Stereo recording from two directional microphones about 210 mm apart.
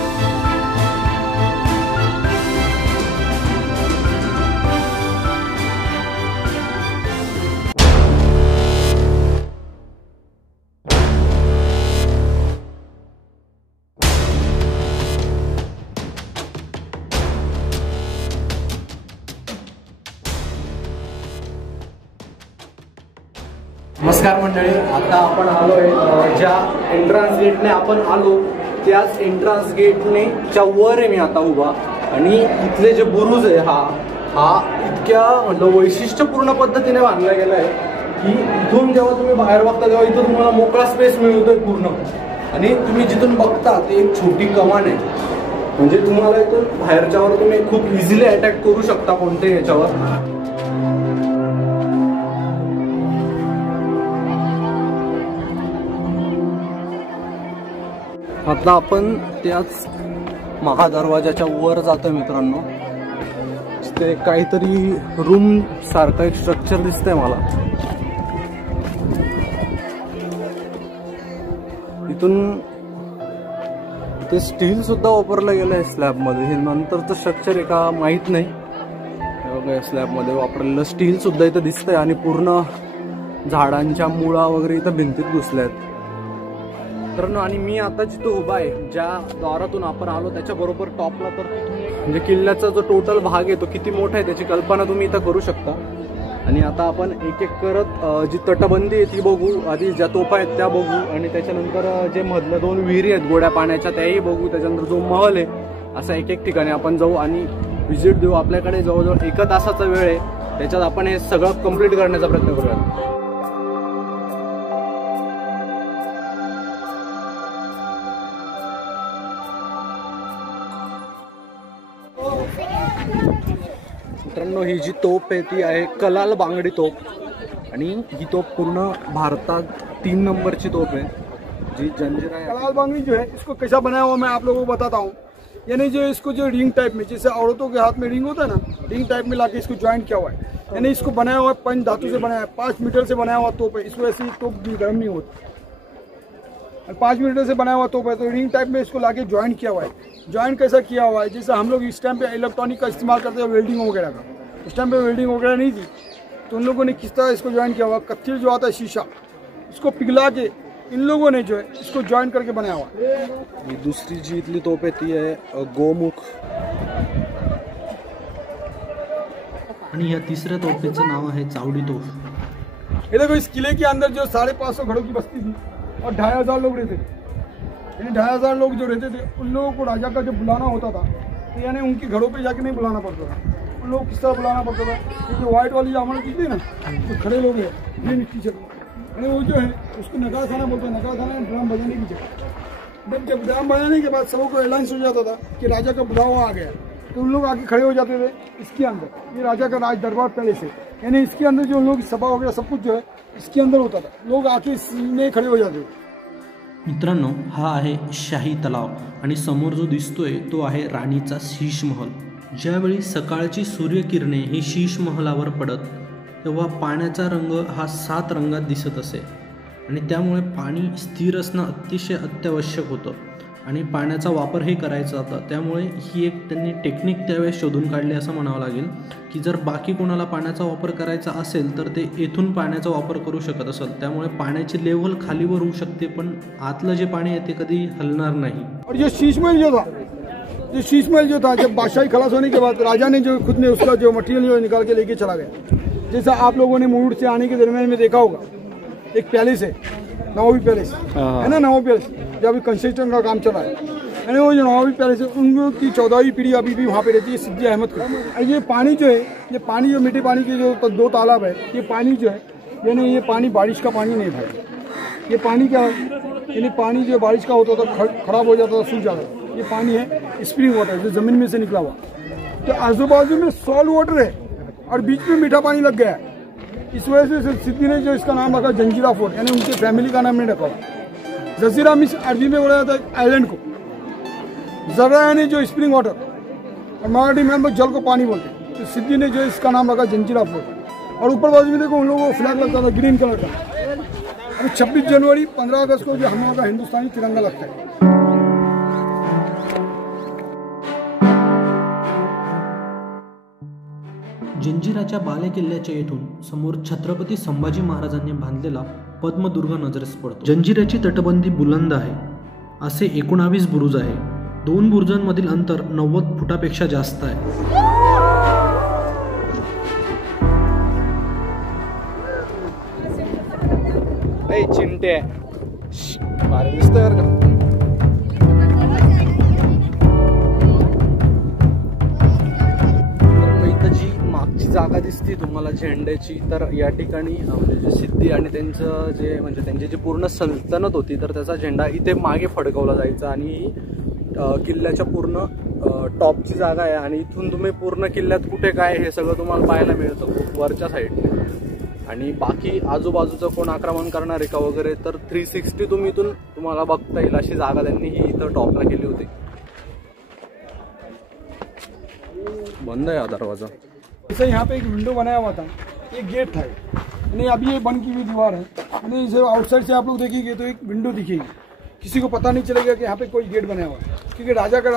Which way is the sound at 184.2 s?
Centre (ahead or behind).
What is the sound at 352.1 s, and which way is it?
Speech, 5° right (ahead or behind).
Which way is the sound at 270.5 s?
5° left (ahead or behind).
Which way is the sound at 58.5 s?
5° right (ahead or behind).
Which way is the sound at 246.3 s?
5° right (ahead or behind).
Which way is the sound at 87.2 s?
10° right (ahead or behind).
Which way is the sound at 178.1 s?
Centre (ahead or behind).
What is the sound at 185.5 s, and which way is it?
A man's voice, 10° right (ahead or behind).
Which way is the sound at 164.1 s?
Centre (ahead or behind).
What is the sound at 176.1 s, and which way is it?
A man's voice, 5° right (ahead or behind).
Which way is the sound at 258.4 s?
10° left (ahead or behind).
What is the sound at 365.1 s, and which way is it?
Speech, centre (ahead or behind).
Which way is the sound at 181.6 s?
5° left (ahead or behind).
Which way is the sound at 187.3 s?
25° left (ahead or behind).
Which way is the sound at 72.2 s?
10° right (ahead or behind).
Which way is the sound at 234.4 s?
Centre (ahead or behind).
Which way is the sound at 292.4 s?
20° left (ahead or behind).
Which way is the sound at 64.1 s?
15° right (ahead or behind).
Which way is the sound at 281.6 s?
Centre (ahead or behind).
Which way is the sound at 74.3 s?
15° right (ahead or behind).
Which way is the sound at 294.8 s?
55° left (ahead or behind).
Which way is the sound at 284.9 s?
Centre (ahead or behind).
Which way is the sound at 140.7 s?
Centre (ahead or behind).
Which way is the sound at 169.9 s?
Centre (ahead or behind).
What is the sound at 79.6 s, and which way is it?
Speech, 5° right (ahead or behind).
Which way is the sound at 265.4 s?
Centre (ahead or behind).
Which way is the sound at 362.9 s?
Centre (ahead or behind).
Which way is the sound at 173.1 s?
5° left (ahead or behind).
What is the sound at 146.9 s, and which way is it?
Speech, centre (ahead or behind).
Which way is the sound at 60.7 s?
10° right (ahead or behind).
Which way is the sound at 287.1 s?
Centre (ahead or behind).